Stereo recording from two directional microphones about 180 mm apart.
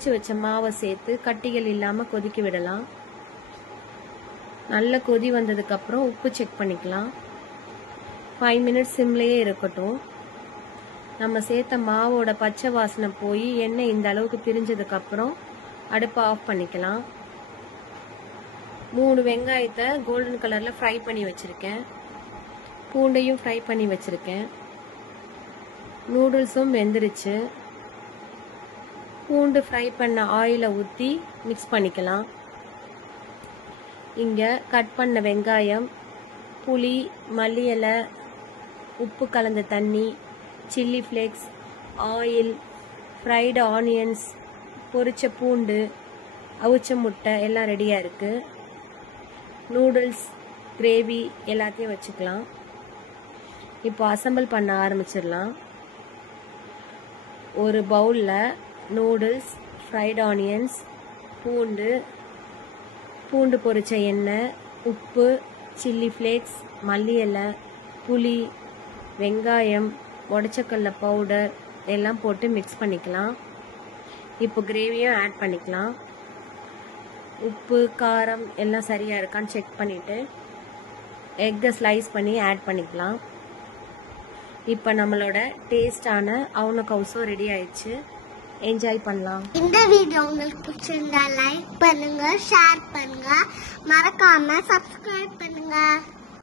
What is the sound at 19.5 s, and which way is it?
A woman's voice, 40° left (ahead or behind).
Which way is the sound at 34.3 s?
40° left (ahead or behind).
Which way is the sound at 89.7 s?
70° left (ahead or behind).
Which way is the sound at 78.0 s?
40° left (ahead or behind).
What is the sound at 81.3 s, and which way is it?
A woman's voice, 40° left (ahead or behind).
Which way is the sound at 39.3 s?
35° left (ahead or behind).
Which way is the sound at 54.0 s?
45° left (ahead or behind).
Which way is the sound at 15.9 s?
45° left (ahead or behind).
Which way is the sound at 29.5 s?
40° left (ahead or behind).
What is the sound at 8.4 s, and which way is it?
Speech, 35° left (ahead or behind).